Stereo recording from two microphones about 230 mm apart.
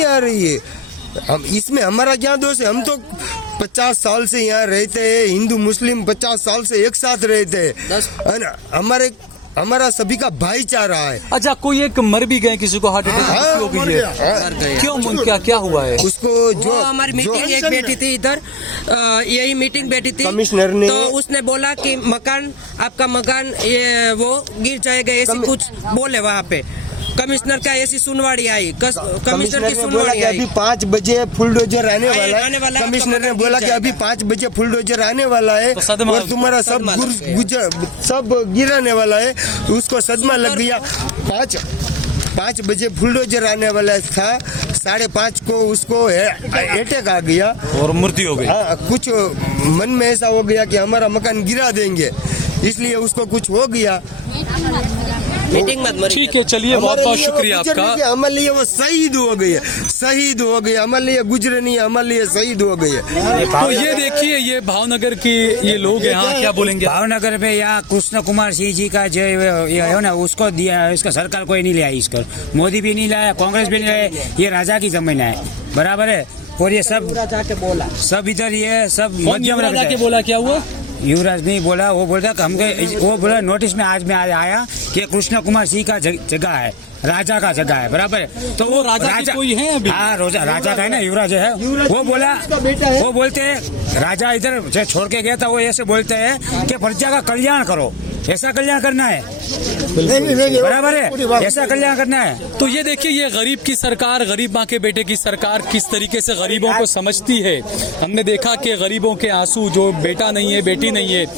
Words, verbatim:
आ रही है। हम इसमें हमारा क्या दोष है? हम तो पचास साल से यहाँ रहते हैं, हिंदू मुस्लिम पचास साल से एक साथ रहते हैं, हमारे हमारा सभी का भाईचारा है। अच्छा, कोई एक मर भी गए, किसी को हार्ट अटैक हो गई है, क्यों, क्या क्या हुआ है उसको? जो हमारी मीटिंग एक बैठी थी इधर, यही मीटिंग बैठी थी कमिश्नर ने, तो उसने बोला कि मकान आपका मकान ये वो गिर जाएगा, ऐसी कुछ बोले वहाँ पे। कमिश्नर का ऐसी सुनवाड़ी आई, कमिश्नर की सुनवाड़ी आई, अभी पाँच बजे फुलडोजर आने वाला है, वाला कमिश्नर ने बोला कि अभी पाँच बजे फुलडोजर आने वाला है और तुम्हारा सब गुजर सब गिराने वाला है। उसको सदमा लग गया। पाँच पाँच बजे फुलडोजर आने वाला था, साढ़े पाँच को उसको अटैक आ गया और मृत्यु हो गई। हाँ, कुछ मन में ऐसा हो गया कि हमारा मकान गिरा देंगे, इसलिए उसको कुछ हो गया। ठीक है, चलिए बहुत बहुत शुक्रिया आपका। हमारे लिए वो शहीद हो गई है, शहीद हो गए, हमारे लिए गुजरे नहीं, हमारे लिए शहीद हो गई है। तो ये देखिए, ये भावनगर के ये लोग यहाँ क्या बोलेंगे? भावनगर में यहाँ कृष्ण कुमार सिंह जी का जो ये है ना, उसको दिया, इसका सरकार कोई नहीं लिया, इसका मोदी भी नहीं लाया, कांग्रेस भी नहीं लाया, ये राजा की जमीन है, बराबर है। और ये सब जाके बोला, सब इधर ये सब मध्यम जाके बोला, क्या हुआ? युवराज नहीं बोला, वो बोलता कि हमको, वो बोला नोटिस में आज में आया कि कृष्ण कुमार सिंह का जगह है, राजा का जगह है, बराबर है। तो वो राजा, राजा कोई है अभी? हाँ, राजा राजा का है ना, युवराज है। वो बोला, वो बोलते हैं राजा इधर छोड़ के गया था, वो ऐसे बोलते हैं कि प्रजा का कल्याण करो, ऐसा कल्याण करना है, बराबर है, ऐसा कल्याण करना है। तो ये देखिए, ये गरीब की सरकार, गरीब माँ के बेटे की सरकार किस तरीके से गरीबों को समझती है। हमने देखा कि गरीबों के आंसू, जो बेटा नहीं है, बेटी नहीं है,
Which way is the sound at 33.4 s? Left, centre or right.
Left.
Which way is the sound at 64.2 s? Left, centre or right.
Left.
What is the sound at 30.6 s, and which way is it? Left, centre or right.
Speech, centre.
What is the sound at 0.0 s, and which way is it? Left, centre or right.
Speech, left.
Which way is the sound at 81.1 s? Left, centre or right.
Left.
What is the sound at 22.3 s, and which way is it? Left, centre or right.
Speech, left.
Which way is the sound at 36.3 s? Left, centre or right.
Left.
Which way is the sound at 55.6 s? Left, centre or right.
Left.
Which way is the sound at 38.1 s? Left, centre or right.
Left.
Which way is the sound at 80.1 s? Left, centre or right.
Left.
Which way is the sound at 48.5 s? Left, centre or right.
Left.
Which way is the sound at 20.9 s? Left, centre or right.
Left.